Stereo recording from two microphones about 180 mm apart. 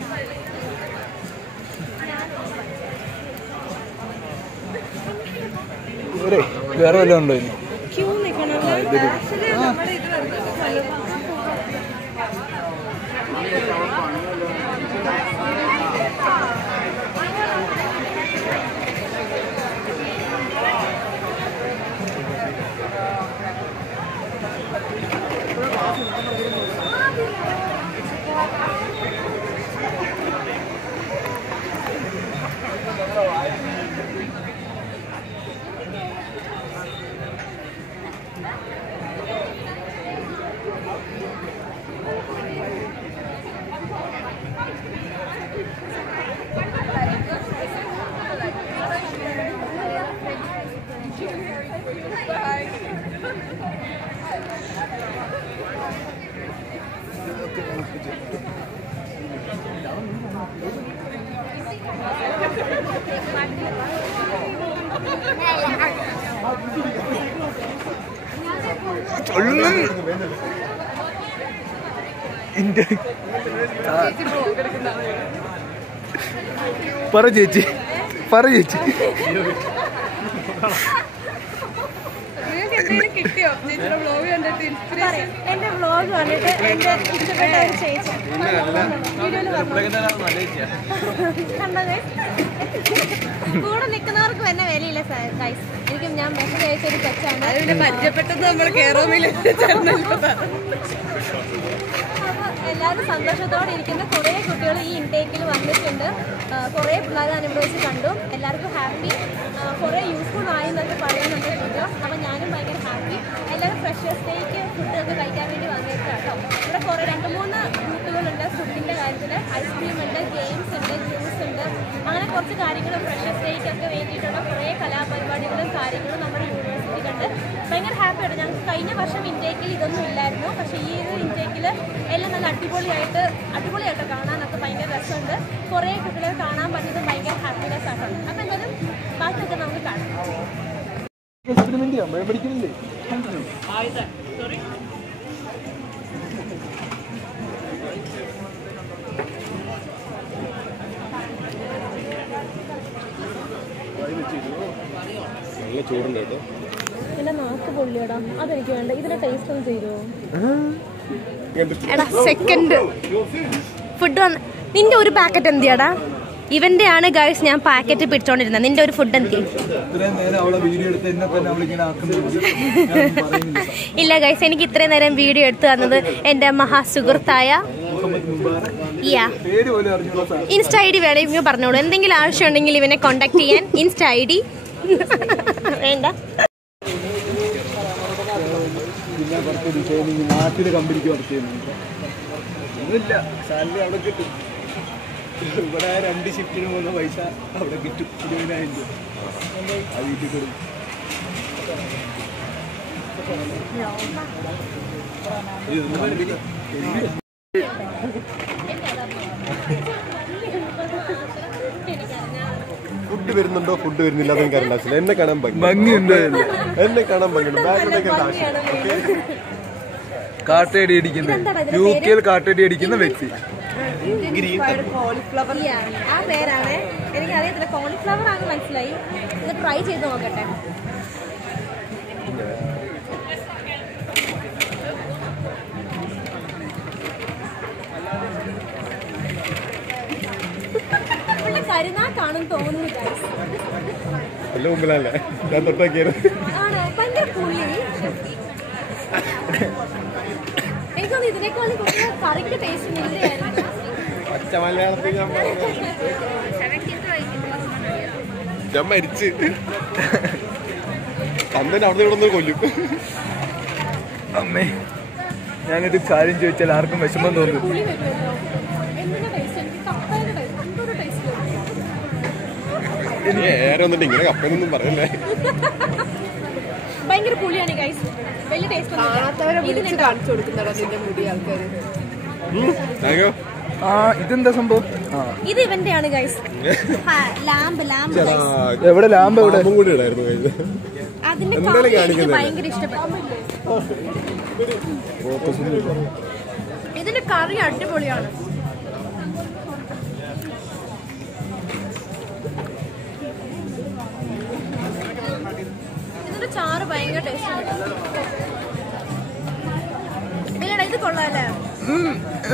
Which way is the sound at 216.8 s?
25° right (ahead or behind).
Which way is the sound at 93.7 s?
25° left (ahead or behind).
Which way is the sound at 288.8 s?
5° right (ahead or behind).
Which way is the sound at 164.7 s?
25° left (ahead or behind).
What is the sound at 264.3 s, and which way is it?
Speech, 10° left (ahead or behind).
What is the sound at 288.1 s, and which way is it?
Speech, 50° left (ahead or behind).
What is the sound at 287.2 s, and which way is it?
Speech, 10° right (ahead or behind).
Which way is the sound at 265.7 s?
15° left (ahead or behind).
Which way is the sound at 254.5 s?
90° left.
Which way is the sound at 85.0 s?
10° left (ahead or behind).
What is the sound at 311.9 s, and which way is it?
Speech, centre (ahead or behind).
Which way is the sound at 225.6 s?
45° left (ahead or behind).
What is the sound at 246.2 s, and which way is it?
Speech, 55° left (ahead or behind).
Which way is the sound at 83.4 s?
80° left.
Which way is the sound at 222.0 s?
Centre (ahead or behind).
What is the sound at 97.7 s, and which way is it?
Speech, 80° left.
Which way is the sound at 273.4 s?
60° left (ahead or behind).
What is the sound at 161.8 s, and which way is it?
A woman's voice, centre (ahead or behind).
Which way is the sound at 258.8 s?
45° left (ahead or behind).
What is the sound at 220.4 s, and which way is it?
Speech, 5° left (ahead or behind).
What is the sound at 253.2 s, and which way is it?
Speech, 90° left.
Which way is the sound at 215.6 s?
10° left (ahead or behind).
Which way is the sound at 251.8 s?
65° left (ahead or behind).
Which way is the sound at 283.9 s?
10° left (ahead or behind).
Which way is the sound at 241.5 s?
35° left (ahead or behind).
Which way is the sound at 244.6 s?
80° left.